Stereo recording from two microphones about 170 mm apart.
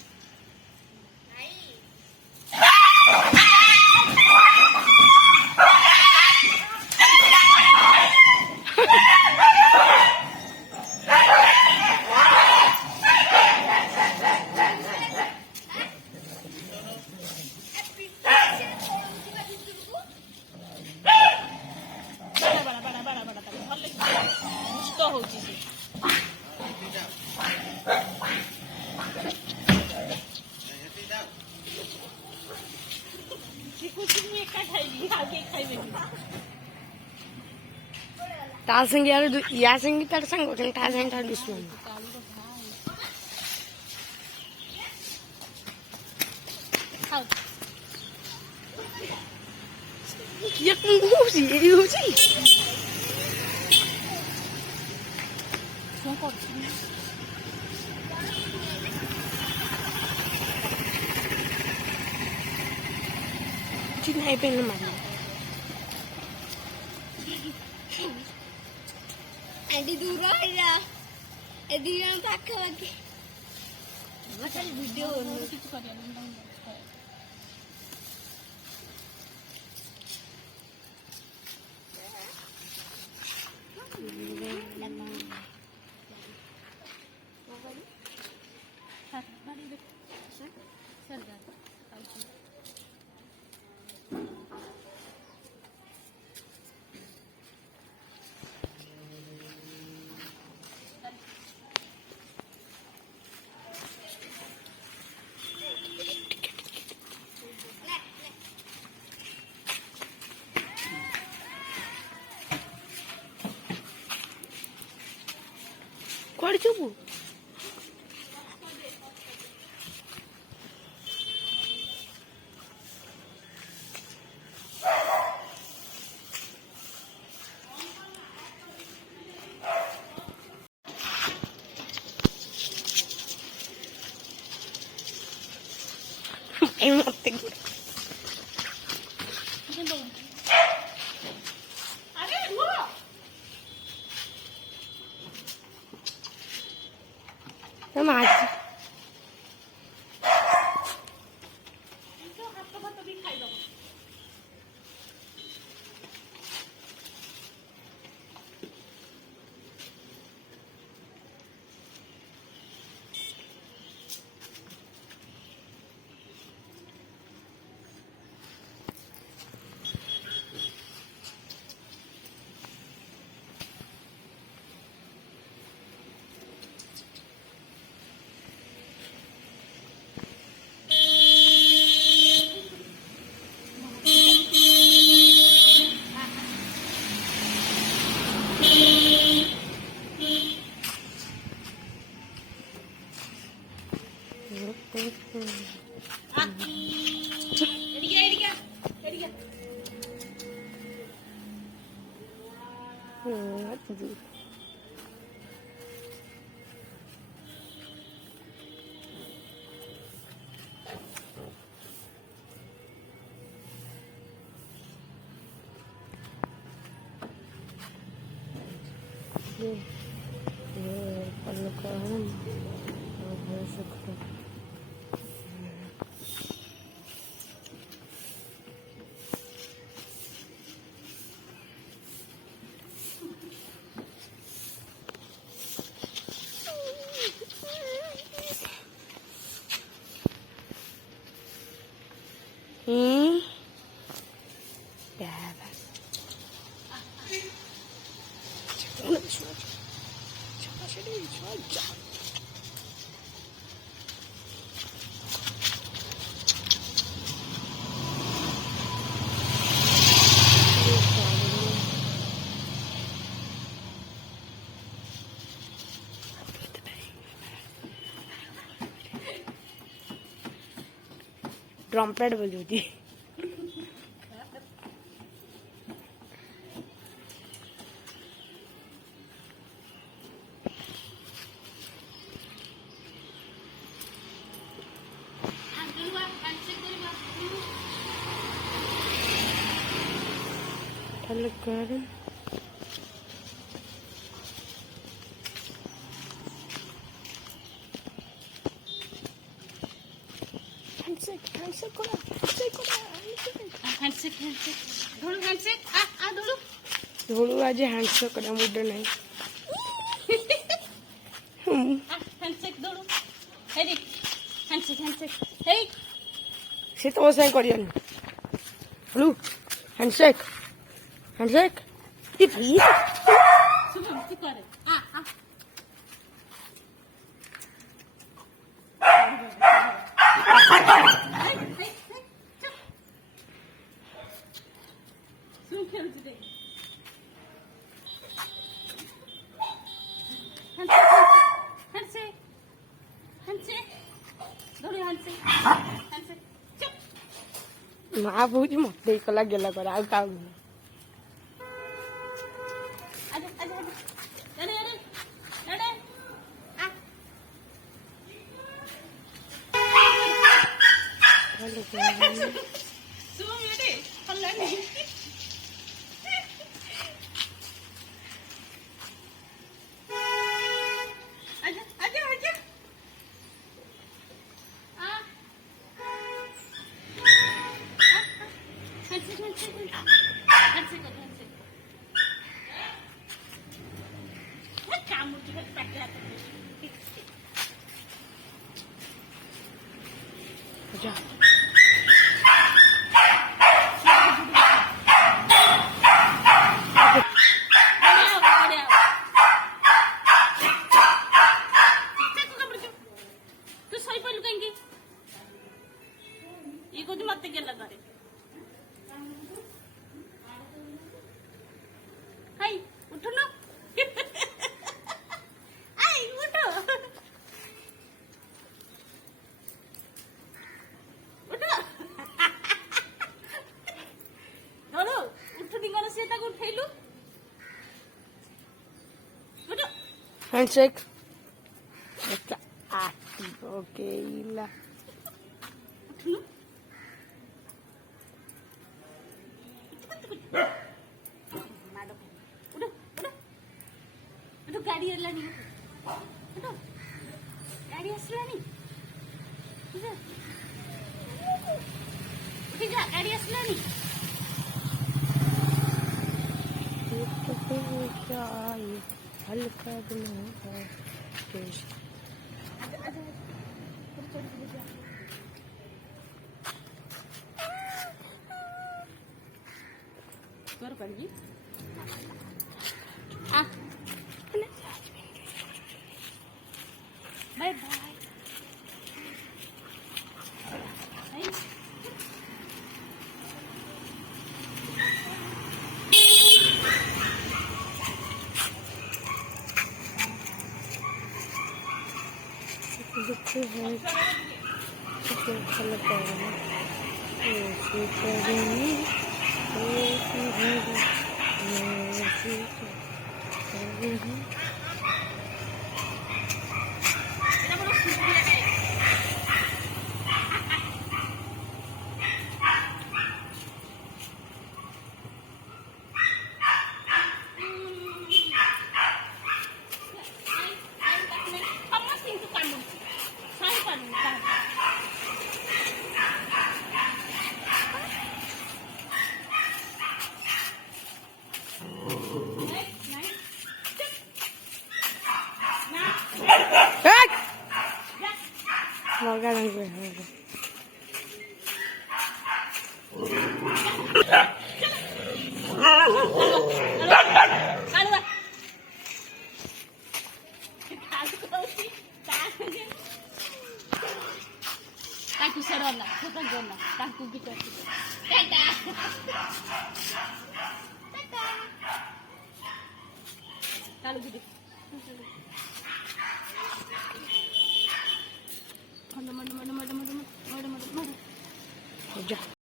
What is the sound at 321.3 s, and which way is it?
Speech, centre (ahead or behind).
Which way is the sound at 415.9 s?
15° right (ahead or behind).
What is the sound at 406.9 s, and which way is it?
A woman's voice, centre (ahead or behind).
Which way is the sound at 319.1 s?
5° left (ahead or behind).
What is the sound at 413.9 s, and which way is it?
Snicker, 5° right (ahead or behind).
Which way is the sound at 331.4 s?
15° left (ahead or behind).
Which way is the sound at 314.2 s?
5° right (ahead or behind).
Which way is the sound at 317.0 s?
10° right (ahead or behind).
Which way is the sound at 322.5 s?
25° left (ahead or behind).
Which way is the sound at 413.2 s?
10° right (ahead or behind).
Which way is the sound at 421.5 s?
15° right (ahead or behind).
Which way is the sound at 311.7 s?
10° right (ahead or behind).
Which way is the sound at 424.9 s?
15° right (ahead or behind).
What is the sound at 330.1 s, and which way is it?
Dog, centre (ahead or behind).